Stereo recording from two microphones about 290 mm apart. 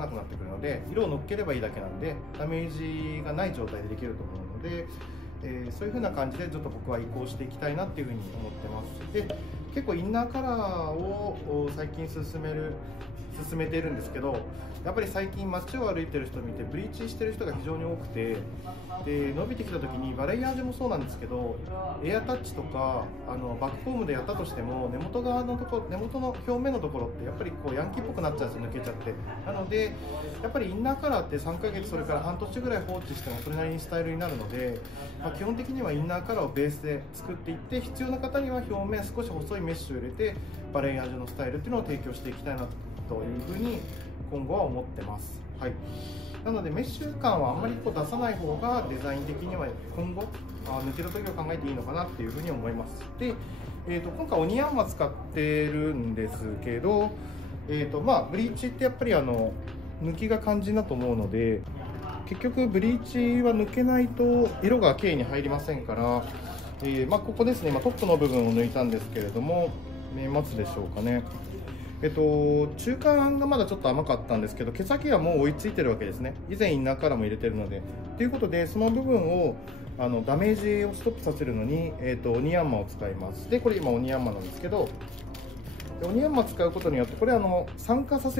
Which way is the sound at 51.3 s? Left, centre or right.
Centre.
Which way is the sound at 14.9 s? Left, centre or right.
Centre.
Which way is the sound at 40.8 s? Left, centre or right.
Centre.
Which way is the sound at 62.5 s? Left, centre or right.
Left.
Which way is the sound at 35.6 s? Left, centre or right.
Centre.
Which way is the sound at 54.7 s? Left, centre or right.
Centre.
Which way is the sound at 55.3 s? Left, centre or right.
Centre.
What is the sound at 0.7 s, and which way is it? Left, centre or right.
A woman's voice, centre.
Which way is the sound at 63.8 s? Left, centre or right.
Left.